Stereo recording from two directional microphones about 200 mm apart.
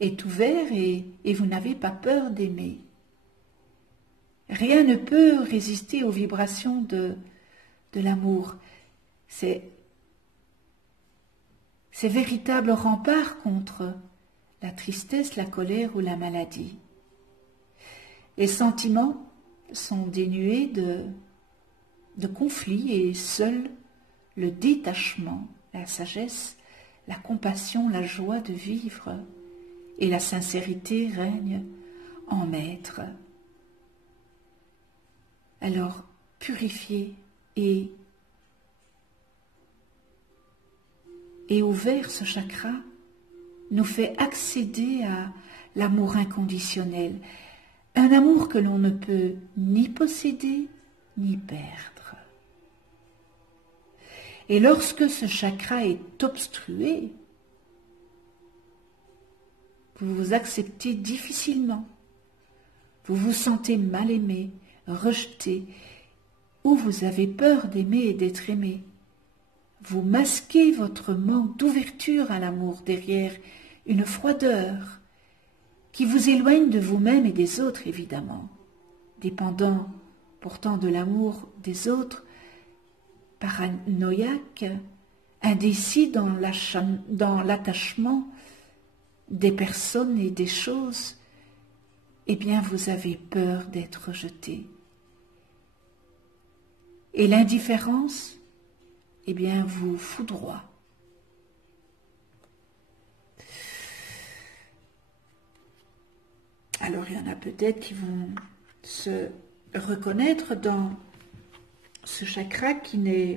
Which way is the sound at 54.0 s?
45° right (ahead or behind).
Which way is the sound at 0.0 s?
40° right (ahead or behind).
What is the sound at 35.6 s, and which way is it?
A woman's voice, 45° right (ahead or behind).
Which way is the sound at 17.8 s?
40° right (ahead or behind).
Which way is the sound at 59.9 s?
45° right (ahead or behind).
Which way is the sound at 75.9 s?
40° right (ahead or behind).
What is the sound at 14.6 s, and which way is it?
A woman's voice, 45° right (ahead or behind).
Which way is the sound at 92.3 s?
45° right (ahead or behind).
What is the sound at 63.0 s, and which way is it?
A woman's voice, 40° right (ahead or behind).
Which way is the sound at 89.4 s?
40° right (ahead or behind).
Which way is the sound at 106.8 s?
50° right (ahead or behind).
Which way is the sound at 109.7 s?
45° right (ahead or behind).